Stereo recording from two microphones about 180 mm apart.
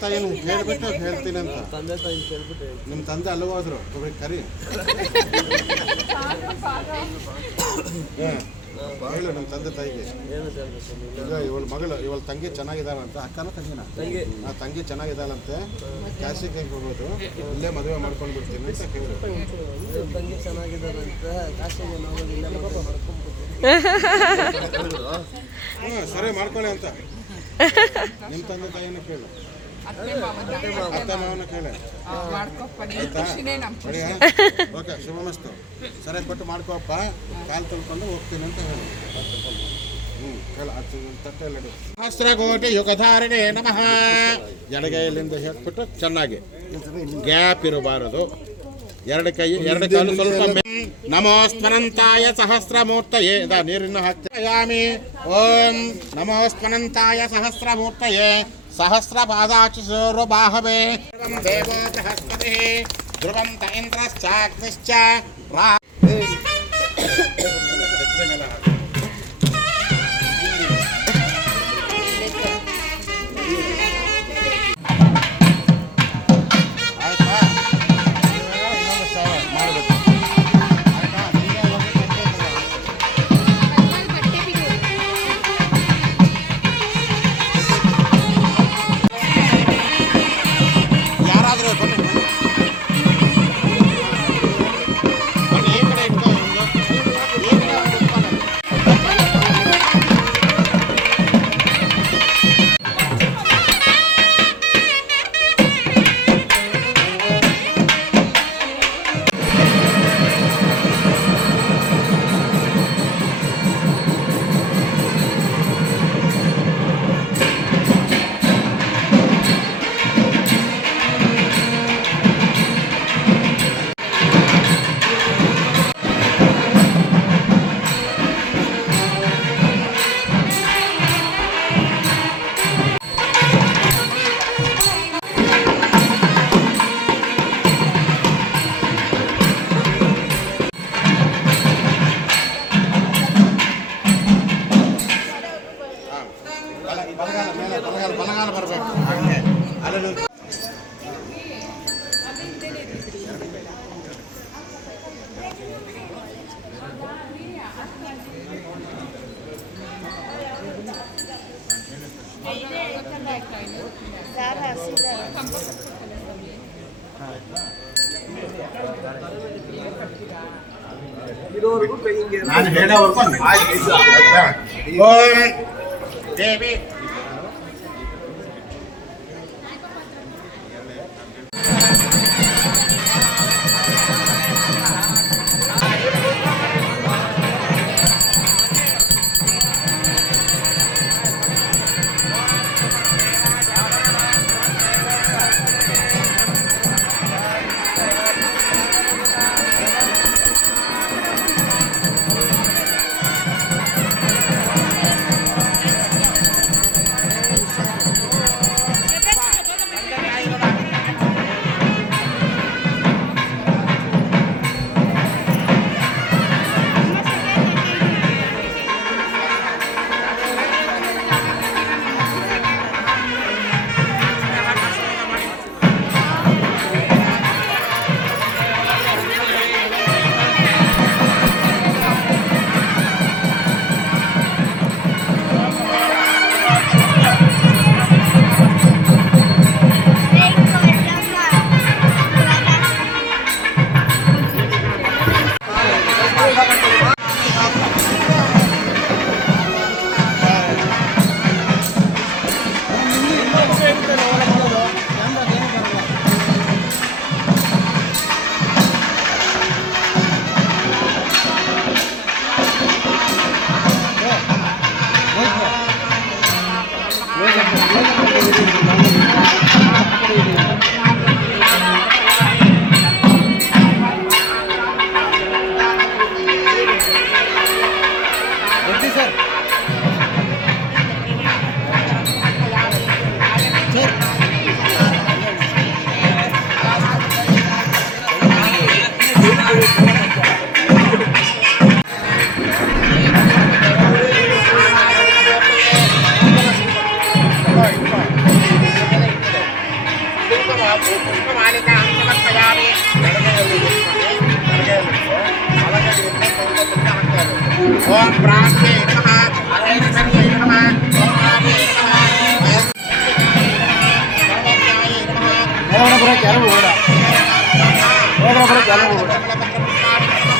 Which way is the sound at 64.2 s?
45° left (ahead or behind).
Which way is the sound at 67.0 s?
45° right (ahead or behind).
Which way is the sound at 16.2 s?
25° left (ahead or behind).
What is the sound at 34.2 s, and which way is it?
Speech, 20° left (ahead or behind).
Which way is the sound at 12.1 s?
10° left (ahead or behind).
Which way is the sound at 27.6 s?
20° left (ahead or behind).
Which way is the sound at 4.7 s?
65° left (ahead or behind).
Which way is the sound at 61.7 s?
50° left (ahead or behind).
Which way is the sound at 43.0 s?
50° left (ahead or behind).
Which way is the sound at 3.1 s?
30° left (ahead or behind).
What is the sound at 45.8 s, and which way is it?
A man's voice, 70° left (ahead or behind).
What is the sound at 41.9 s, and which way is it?
A man's voice, 40° left (ahead or behind).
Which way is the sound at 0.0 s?
15° left (ahead or behind).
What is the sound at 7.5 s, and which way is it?
Speech, 30° left (ahead or behind).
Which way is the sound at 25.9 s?
60° left (ahead or behind).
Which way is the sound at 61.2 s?
60° left (ahead or behind).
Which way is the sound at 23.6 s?
20° left (ahead or behind).